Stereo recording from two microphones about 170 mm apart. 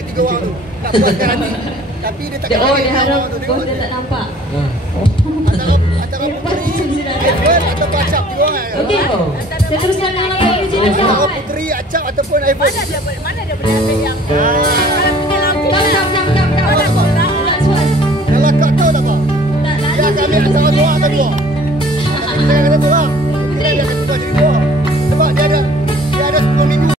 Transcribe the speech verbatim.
Tiga orang tu. Tak puas sekarang ni. Tapi dia tak kena. Oh, dia harap bos dia tak nampak. Antara antara Ivan atau Acap tiga orang. Okey. Saya teruskan dengan laporan kerja Acap. Antara Puteri, Acap ataupun Ivan. Mana dia mana dia berada yang kalau kita lakukan. Jam jam jam jam. Tak suas. Kalau kau tahu tak apa? Dia akan ambil antara dua atau dua. Saya kata tu lah. Dia akan tukar jadi dua. Sebab dia ada dia ada sepuluh minggu.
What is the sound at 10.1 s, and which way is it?
Music, 35° left (ahead or behind).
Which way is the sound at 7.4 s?
55° right (ahead or behind).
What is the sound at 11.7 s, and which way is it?
Speech, 55° right (ahead or behind).